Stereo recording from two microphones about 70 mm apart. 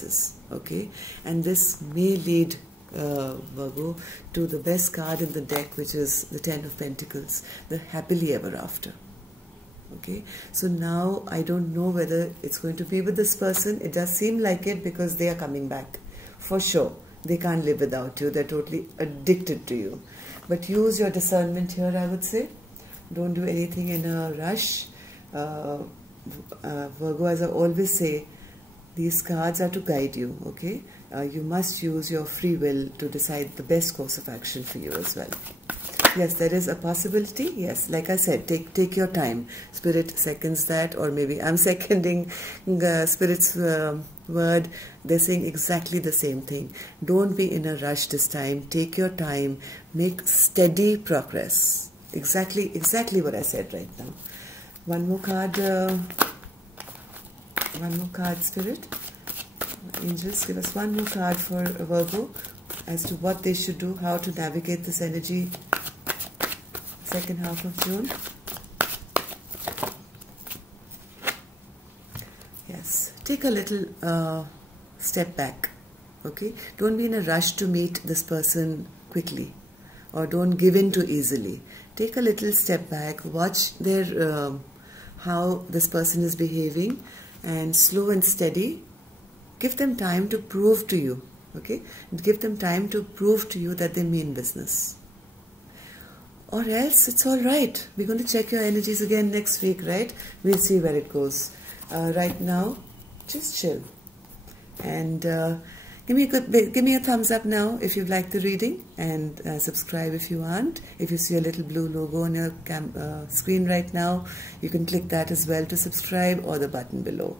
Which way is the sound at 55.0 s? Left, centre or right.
Right.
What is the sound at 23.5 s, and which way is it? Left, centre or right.
Speech, right.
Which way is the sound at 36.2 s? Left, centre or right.
Right.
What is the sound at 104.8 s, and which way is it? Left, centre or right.
A woman's voice, right.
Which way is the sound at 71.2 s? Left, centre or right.
Right.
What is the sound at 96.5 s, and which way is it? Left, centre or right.
A woman's voice, right.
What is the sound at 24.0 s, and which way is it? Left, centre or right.
Speech, right.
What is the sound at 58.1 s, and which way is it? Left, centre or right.
Speech, right.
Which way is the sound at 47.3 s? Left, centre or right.
Right.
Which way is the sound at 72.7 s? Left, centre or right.
Right.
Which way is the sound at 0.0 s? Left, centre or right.
Right.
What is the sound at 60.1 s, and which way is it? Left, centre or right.
Speech, right.